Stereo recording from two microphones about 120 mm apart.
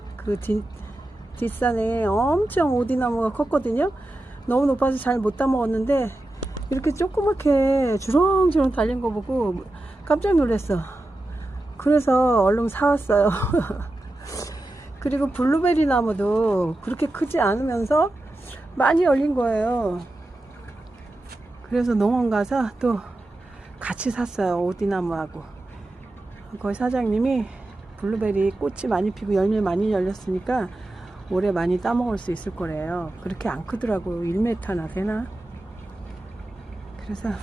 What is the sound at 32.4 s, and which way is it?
Speech, 15° left (ahead or behind).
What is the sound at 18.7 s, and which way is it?
Speech, 10° left (ahead or behind).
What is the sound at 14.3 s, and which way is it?
Gasp, 30° left (ahead or behind).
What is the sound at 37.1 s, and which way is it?
Speech, 5° left (ahead or behind).